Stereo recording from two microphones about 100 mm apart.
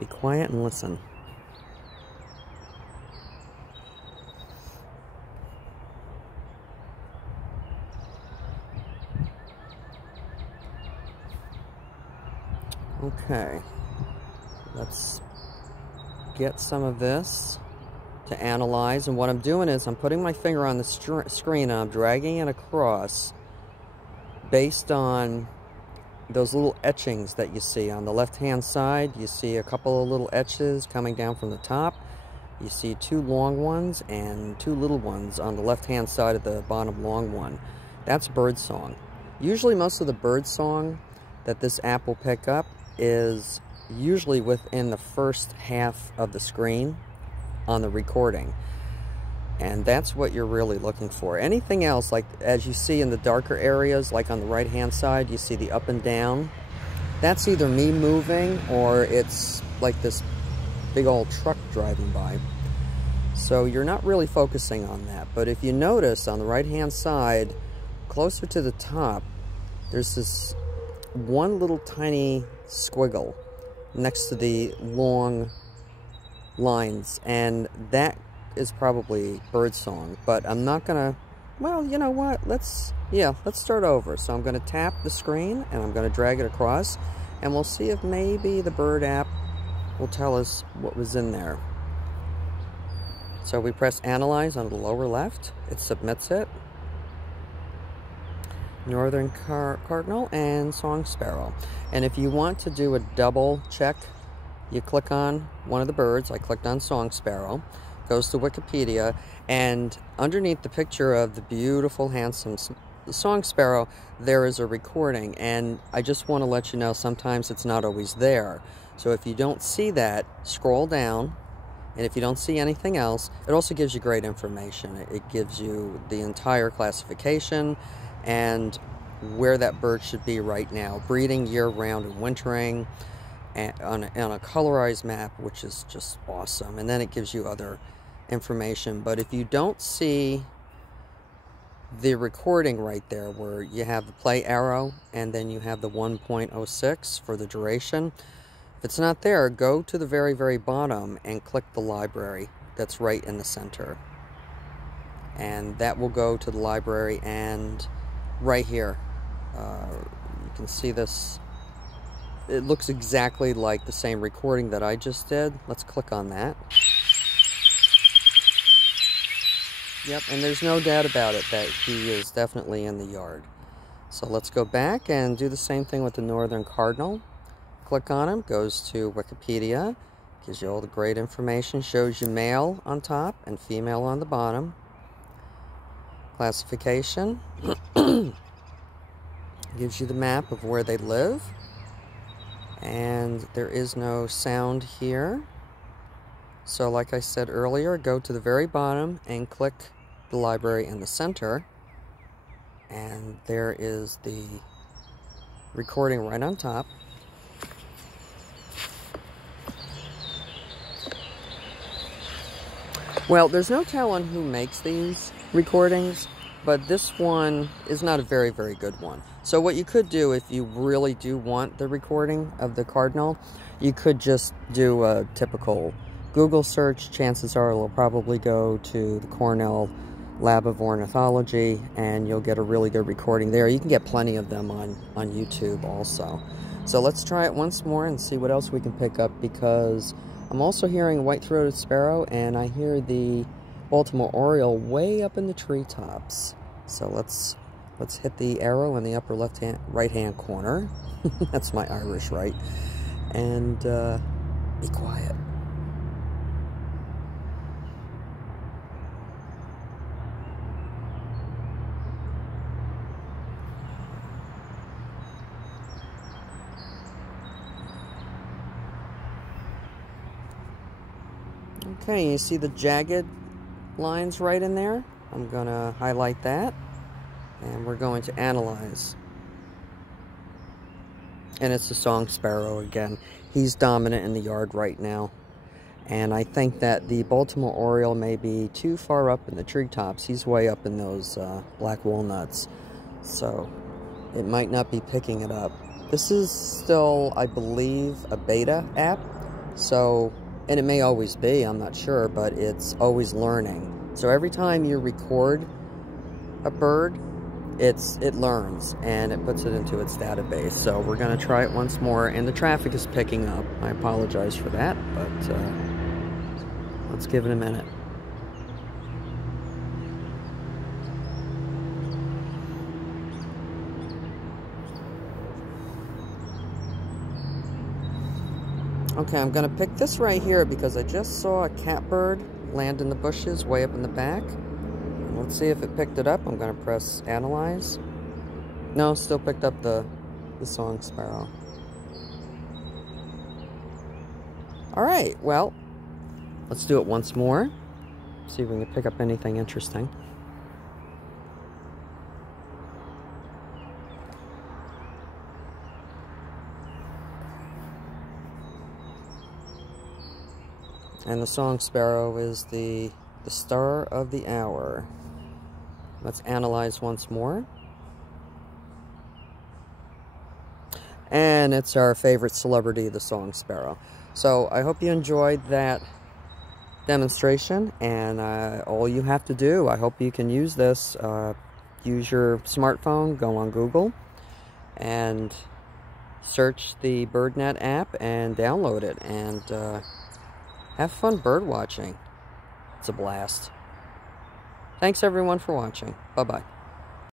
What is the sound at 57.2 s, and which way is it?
Speech, 30° right (ahead or behind).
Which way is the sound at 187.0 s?
Centre (ahead or behind).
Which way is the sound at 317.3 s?
Centre (ahead or behind).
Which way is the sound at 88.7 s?
35° right (ahead or behind).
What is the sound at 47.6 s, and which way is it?
Speech, 15° right (ahead or behind).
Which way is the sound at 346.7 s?
15° right (ahead or behind).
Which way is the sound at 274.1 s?
25° right (ahead or behind).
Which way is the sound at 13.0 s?
25° right (ahead or behind).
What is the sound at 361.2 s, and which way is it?
Speech, 30° right (ahead or behind).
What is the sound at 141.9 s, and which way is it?
Speech, centre (ahead or behind).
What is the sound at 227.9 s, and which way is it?
Speech, 45° right (ahead or behind).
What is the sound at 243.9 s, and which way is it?
Speech, 35° right (ahead or behind).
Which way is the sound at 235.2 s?
25° right (ahead or behind).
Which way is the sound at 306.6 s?
10° right (ahead or behind).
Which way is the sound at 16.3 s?
20° right (ahead or behind).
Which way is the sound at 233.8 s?
45° right (ahead or behind).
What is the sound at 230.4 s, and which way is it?
Speech, 25° right (ahead or behind).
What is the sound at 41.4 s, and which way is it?
Speech, 25° right (ahead or behind).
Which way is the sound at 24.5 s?
20° right (ahead or behind).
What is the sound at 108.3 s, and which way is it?
Speech, 10° right (ahead or behind).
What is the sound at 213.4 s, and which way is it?
Speech, 25° right (ahead or behind).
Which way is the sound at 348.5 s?
15° left (ahead or behind).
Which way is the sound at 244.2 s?
55° right (ahead or behind).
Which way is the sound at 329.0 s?
30° right (ahead or behind).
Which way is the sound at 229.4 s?
55° right (ahead or behind).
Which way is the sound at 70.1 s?
30° right (ahead or behind).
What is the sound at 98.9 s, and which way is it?
Speech, 15° right (ahead or behind).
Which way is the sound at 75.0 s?
40° right (ahead or behind).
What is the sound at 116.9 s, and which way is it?
Speech, 10° right (ahead or behind).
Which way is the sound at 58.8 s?
40° right (ahead or behind).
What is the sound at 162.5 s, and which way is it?
Speech, 10° right (ahead or behind).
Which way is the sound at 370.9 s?
25° right (ahead or behind).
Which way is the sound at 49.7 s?
20° right (ahead or behind).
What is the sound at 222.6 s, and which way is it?
Speech, 35° right (ahead or behind).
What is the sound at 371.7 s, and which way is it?
Speech, 45° right (ahead or behind).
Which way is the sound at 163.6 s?
10° right (ahead or behind).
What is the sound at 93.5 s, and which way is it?
Speech, 15° right (ahead or behind).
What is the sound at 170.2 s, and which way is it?
Speech, 10° left (ahead or behind).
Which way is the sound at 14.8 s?
25° right (ahead or behind).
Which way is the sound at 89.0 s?
20° right (ahead or behind).